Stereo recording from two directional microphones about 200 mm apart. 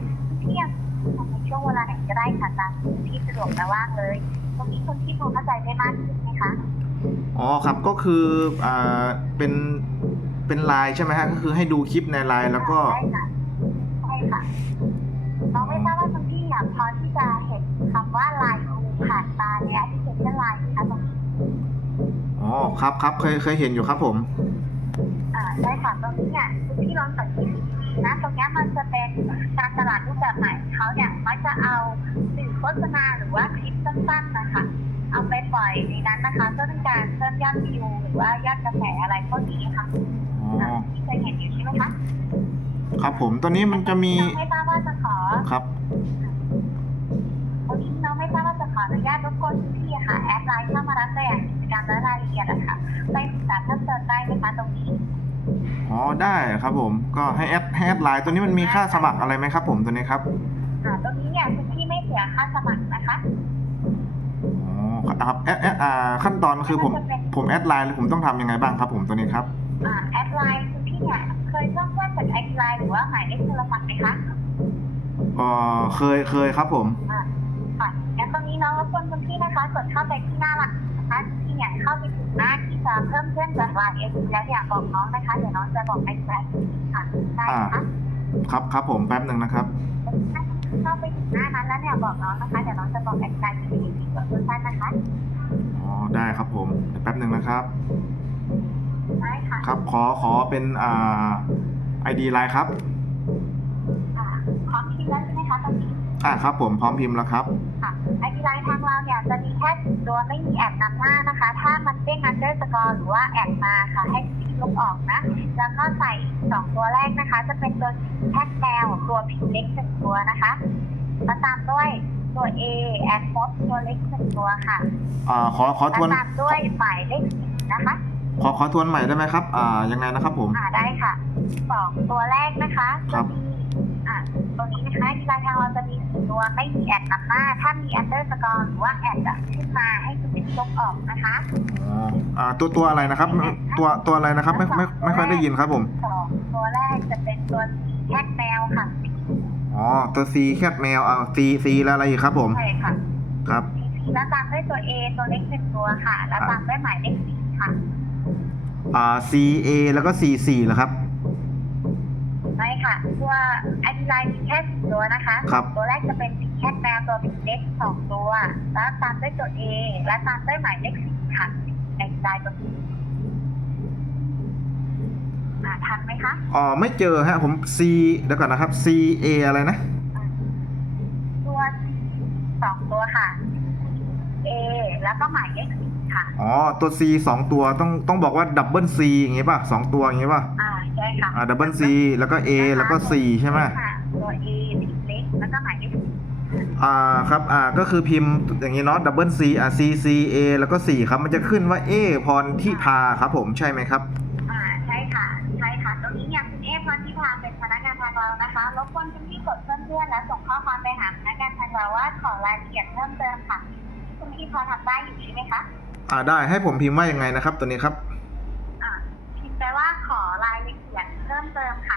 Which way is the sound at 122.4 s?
20° right (ahead or behind).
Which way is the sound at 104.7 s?
30° right (ahead or behind).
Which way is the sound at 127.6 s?
15° right (ahead or behind).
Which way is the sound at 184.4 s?
25° right (ahead or behind).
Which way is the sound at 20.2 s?
15° right (ahead or behind).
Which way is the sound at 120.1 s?
20° right (ahead or behind).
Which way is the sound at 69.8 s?
25° right (ahead or behind).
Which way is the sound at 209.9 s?
25° right (ahead or behind).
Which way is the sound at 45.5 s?
Centre (ahead or behind).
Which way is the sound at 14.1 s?
15° right (ahead or behind).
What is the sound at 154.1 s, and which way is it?
A woman's voice, 20° right (ahead or behind).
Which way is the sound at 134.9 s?
20° right (ahead or behind).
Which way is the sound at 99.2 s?
Centre (ahead or behind).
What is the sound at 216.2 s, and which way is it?
Speech, centre (ahead or behind).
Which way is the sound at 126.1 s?
15° right (ahead or behind).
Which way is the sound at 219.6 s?
30° right (ahead or behind).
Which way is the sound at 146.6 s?
15° right (ahead or behind).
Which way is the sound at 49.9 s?
25° right (ahead or behind).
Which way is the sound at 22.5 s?
Centre (ahead or behind).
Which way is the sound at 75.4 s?
Centre (ahead or behind).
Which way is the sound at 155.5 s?
20° right (ahead or behind).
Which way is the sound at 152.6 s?
20° right (ahead or behind).